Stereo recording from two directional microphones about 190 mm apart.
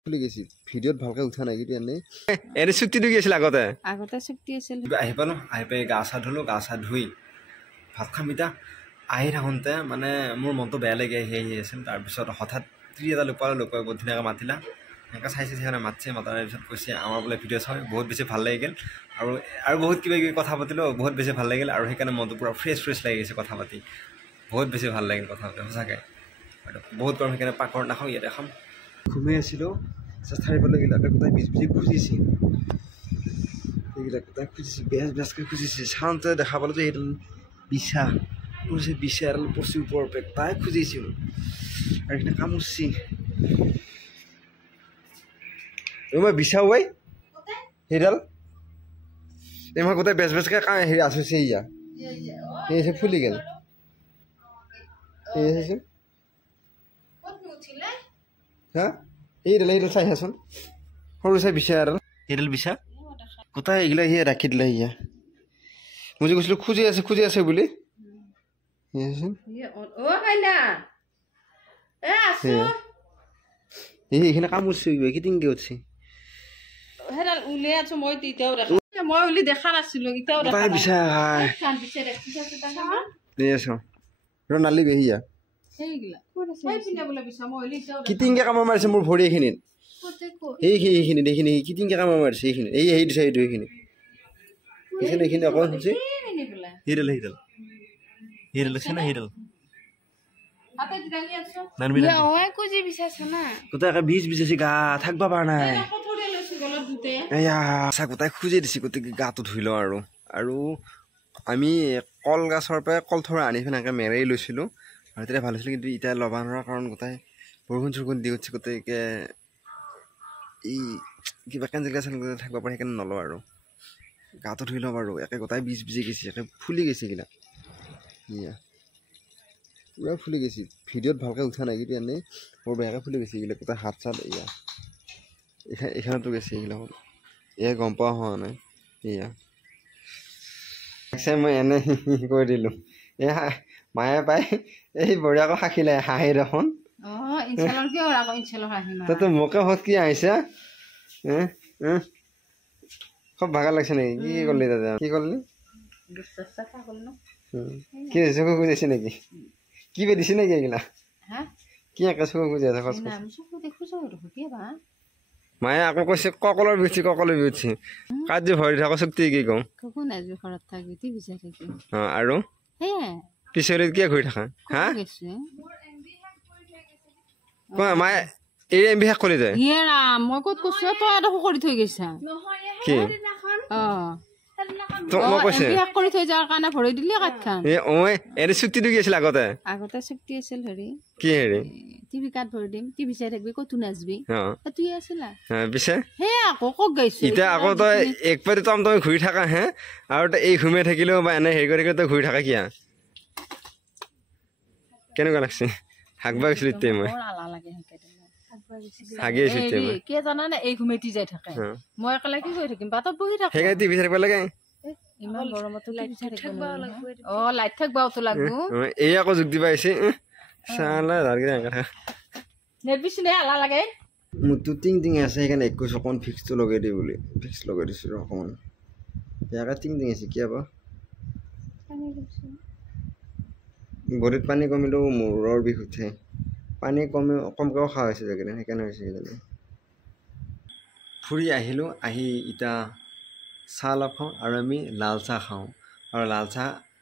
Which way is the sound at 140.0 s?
Centre (ahead or behind).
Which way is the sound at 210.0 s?
30° left (ahead or behind).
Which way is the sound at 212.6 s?
30° left (ahead or behind).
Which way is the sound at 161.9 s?
Centre (ahead or behind).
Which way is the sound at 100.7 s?
25° left (ahead or behind).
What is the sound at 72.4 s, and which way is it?
A child's voice, 10° right (ahead or behind).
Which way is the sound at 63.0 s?
30° left (ahead or behind).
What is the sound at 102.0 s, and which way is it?
Speech, 55° left (ahead or behind).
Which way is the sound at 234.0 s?
Centre (ahead or behind).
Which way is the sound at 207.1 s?
20° left (ahead or behind).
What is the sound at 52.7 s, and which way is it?
Speech, 25° left (ahead or behind).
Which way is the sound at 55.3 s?
25° left (ahead or behind).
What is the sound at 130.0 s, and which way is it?
Speech, 30° left (ahead or behind).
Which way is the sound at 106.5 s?
10° left (ahead or behind).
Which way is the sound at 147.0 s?
25° left (ahead or behind).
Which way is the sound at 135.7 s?
20° left (ahead or behind).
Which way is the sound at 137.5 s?
10° right (ahead or behind).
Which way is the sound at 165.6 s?
Centre (ahead or behind).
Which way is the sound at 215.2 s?
30° left (ahead or behind).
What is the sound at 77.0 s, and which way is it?
A woman's voice, 45° left (ahead or behind).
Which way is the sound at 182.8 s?
Centre (ahead or behind).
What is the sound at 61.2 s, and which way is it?
A man's voice, 10° left (ahead or behind).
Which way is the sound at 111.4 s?
Centre (ahead or behind).